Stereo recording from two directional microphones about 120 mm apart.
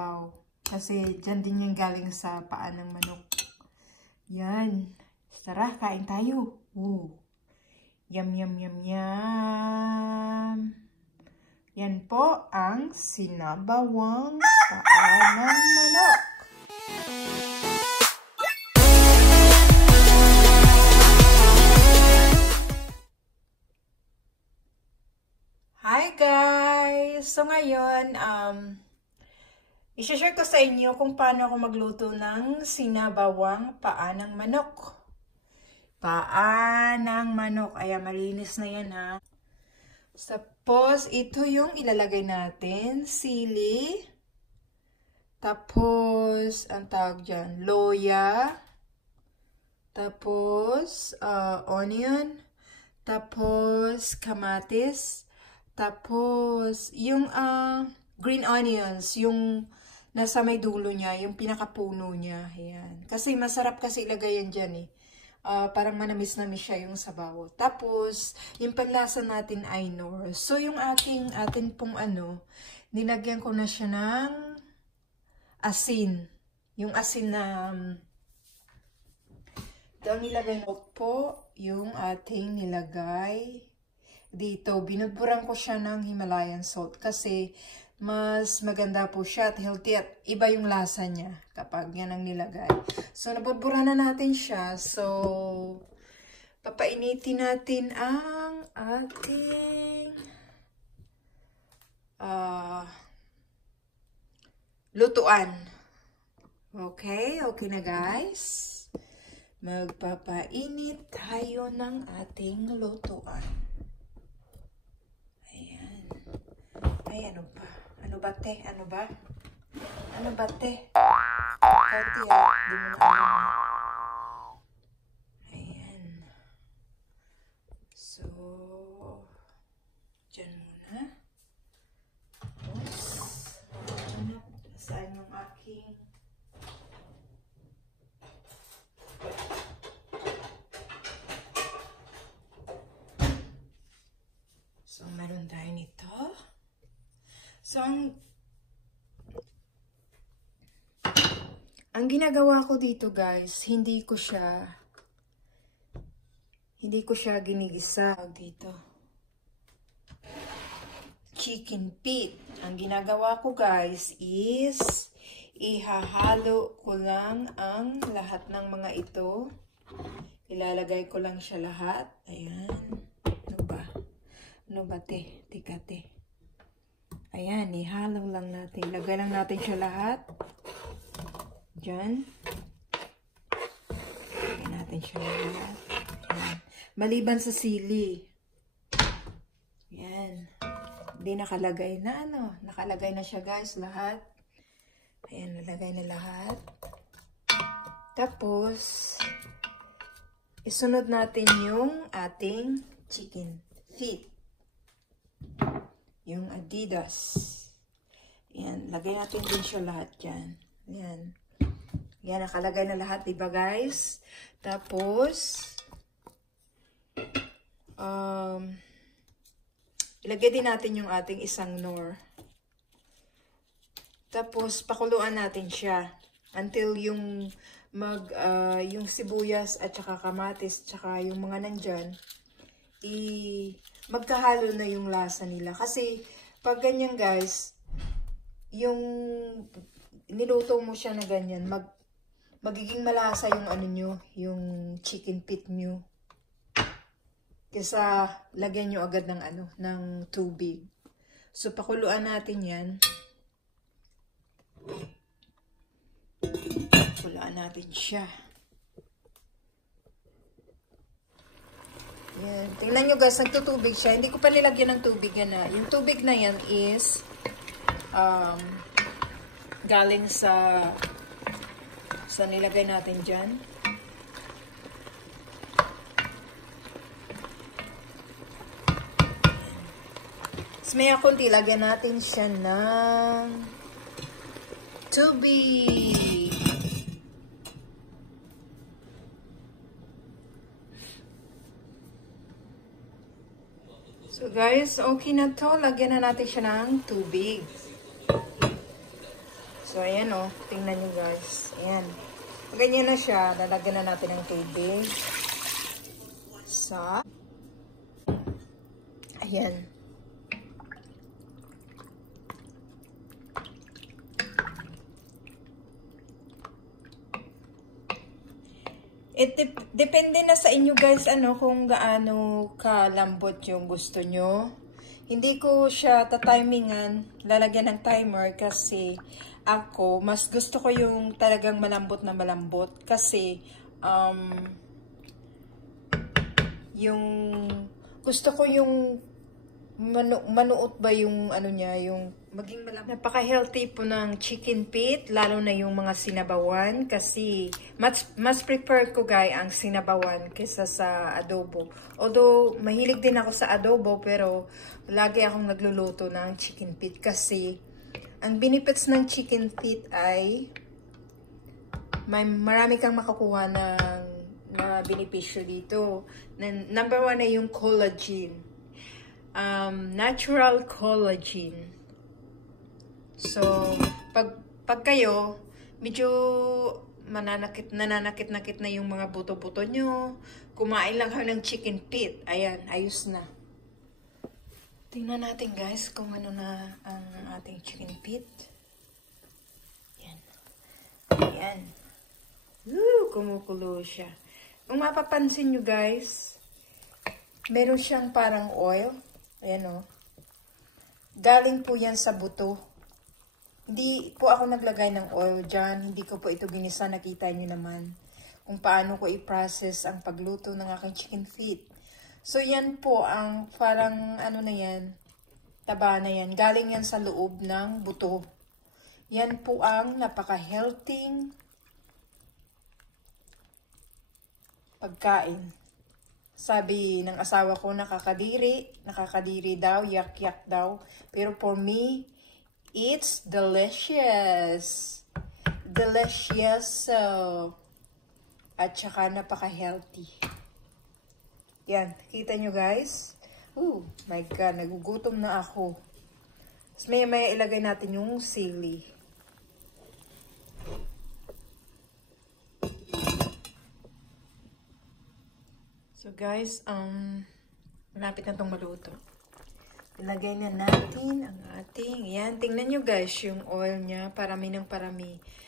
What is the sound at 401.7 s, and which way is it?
A woman's voice, 30° left (ahead or behind).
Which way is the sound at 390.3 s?
5° right (ahead or behind).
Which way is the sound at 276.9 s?
Centre (ahead or behind).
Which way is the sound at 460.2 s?
30° right (ahead or behind).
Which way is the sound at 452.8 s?
Centre (ahead or behind).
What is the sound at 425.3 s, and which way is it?
Speech, 35° left (ahead or behind).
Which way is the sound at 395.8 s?
15° left (ahead or behind).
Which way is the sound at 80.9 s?
45° right (ahead or behind).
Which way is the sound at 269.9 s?
55° left (ahead or behind).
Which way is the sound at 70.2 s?
50° right (ahead or behind).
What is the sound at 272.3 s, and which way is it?
A woman's voice, 55° left (ahead or behind).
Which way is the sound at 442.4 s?
20° left (ahead or behind).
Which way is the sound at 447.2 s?
15° left (ahead or behind).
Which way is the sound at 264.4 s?
45° left (ahead or behind).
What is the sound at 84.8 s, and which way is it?
A woman's voice, 35° right (ahead or behind).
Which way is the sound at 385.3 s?
5° right (ahead or behind).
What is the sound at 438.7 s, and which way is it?
Speech, 35° left (ahead or behind).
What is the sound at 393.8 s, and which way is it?
A woman's voice, 15° left (ahead or behind).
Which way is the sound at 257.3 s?
50° right (ahead or behind).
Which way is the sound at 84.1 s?
35° right (ahead or behind).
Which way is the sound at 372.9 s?
10° left (ahead or behind).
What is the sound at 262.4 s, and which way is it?
Speech, 30° left (ahead or behind).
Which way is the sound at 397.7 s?
30° left (ahead or behind).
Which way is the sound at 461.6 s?
Centre (ahead or behind).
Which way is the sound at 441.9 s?
25° left (ahead or behind).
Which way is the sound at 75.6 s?
50° right (ahead or behind).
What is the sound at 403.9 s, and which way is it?
A woman's voice, 30° left (ahead or behind).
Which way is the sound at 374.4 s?
5° left (ahead or behind).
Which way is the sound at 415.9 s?
40° left (ahead or behind).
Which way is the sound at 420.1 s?
35° left (ahead or behind).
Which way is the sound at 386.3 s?
10° left (ahead or behind).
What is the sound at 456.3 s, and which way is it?
Speech, 10° left (ahead or behind).